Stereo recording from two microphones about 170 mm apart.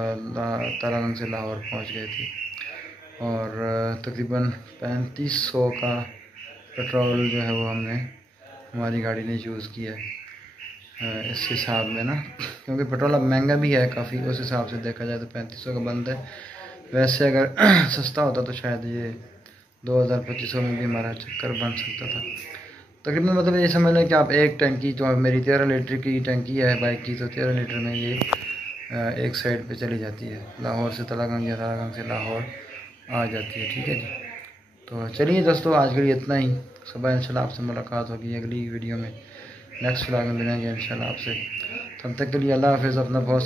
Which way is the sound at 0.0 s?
20° right (ahead or behind).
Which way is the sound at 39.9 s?
5° left (ahead or behind).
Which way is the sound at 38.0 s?
5° left (ahead or behind).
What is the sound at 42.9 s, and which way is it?
A man's voice, 20° right (ahead or behind).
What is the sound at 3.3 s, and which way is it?
Speech, centre (ahead or behind).